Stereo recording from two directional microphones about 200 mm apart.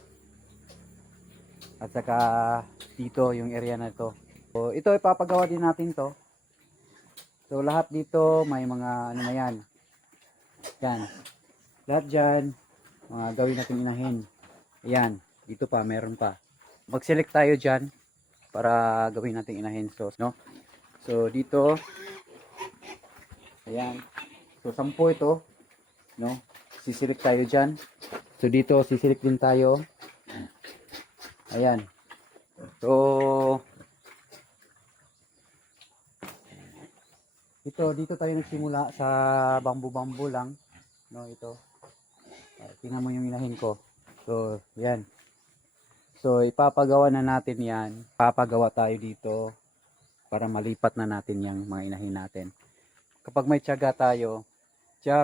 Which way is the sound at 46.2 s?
25° left (ahead or behind).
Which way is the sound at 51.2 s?
20° right (ahead or behind).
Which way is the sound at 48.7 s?
35° left (ahead or behind).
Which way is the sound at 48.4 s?
20° left (ahead or behind).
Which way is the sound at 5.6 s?
10° left (ahead or behind).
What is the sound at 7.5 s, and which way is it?
Speech, 5° left (ahead or behind).